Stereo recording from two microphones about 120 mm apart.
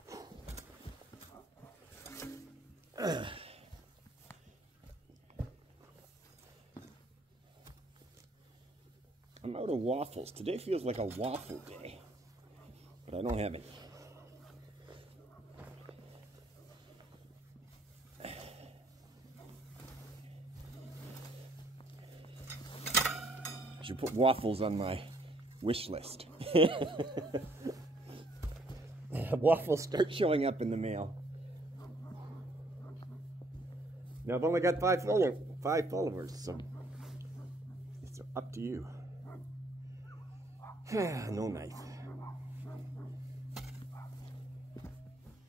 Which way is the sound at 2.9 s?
35° right (ahead or behind).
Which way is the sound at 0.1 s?
30° right (ahead or behind).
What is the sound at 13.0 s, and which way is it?
Speech, 55° right (ahead or behind).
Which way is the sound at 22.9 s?
Centre (ahead or behind).